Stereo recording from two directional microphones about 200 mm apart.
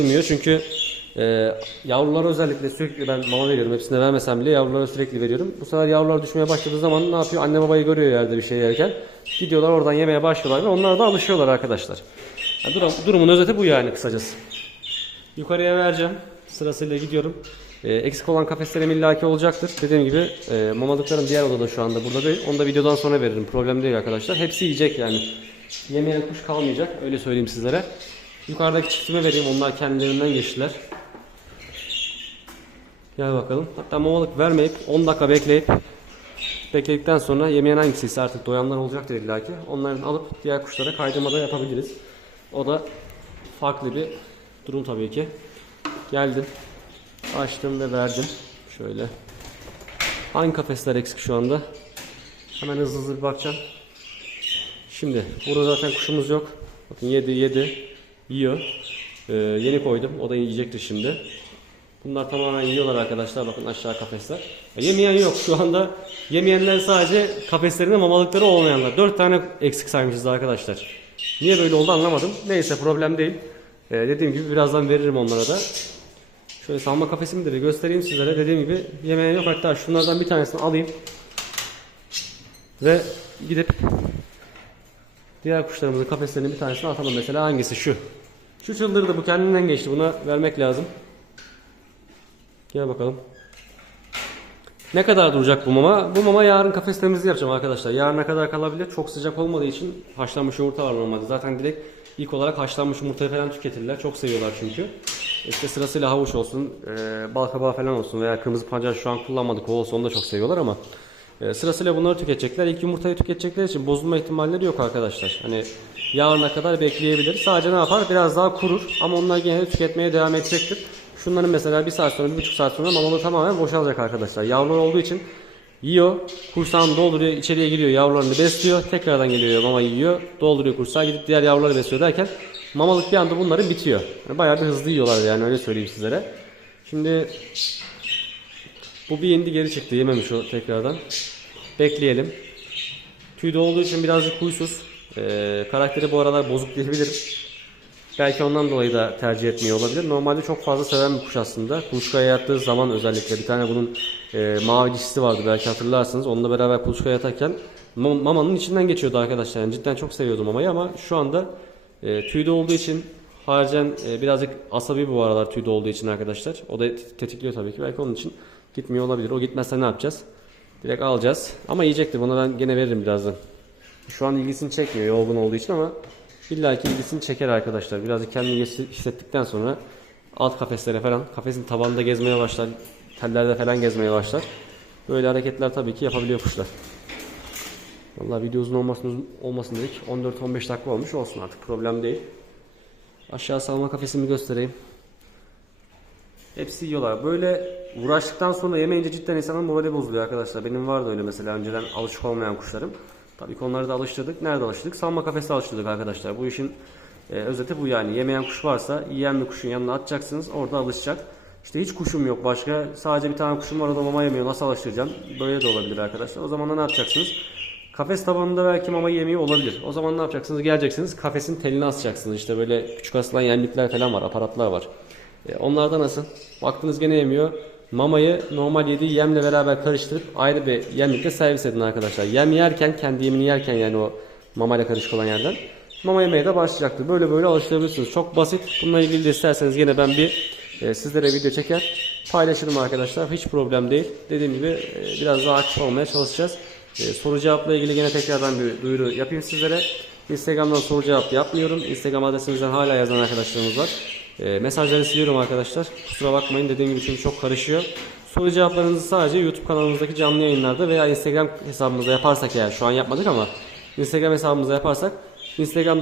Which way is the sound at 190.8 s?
15° right (ahead or behind).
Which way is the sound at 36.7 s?
30° right (ahead or behind).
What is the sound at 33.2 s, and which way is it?
A man's voice, 30° right (ahead or behind).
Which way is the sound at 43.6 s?
25° right (ahead or behind).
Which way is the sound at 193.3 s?
35° right (ahead or behind).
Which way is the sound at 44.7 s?
35° right (ahead or behind).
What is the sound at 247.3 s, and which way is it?
A man's voice, 30° right (ahead or behind).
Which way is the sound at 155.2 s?
25° right (ahead or behind).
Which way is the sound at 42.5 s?
25° left (ahead or behind).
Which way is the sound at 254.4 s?
30° right (ahead or behind).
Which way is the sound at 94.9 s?
30° right (ahead or behind).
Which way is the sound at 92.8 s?
30° right (ahead or behind).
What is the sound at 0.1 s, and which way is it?
A man's voice, 35° right (ahead or behind).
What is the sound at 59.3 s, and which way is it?
A man's voice, 30° right (ahead or behind).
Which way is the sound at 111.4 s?
25° right (ahead or behind).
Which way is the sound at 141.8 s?
35° right (ahead or behind).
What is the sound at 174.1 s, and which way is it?
Speech, 15° right (ahead or behind).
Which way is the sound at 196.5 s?
10° right (ahead or behind).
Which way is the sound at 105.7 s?
30° right (ahead or behind).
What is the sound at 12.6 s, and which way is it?
A man's voice, 35° left (ahead or behind).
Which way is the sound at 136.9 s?
20° right (ahead or behind).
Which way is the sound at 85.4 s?
40° right (ahead or behind).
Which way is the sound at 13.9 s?
10° right (ahead or behind).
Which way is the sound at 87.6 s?
45° right (ahead or behind).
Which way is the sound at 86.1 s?
20° right (ahead or behind).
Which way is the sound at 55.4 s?
20° right (ahead or behind).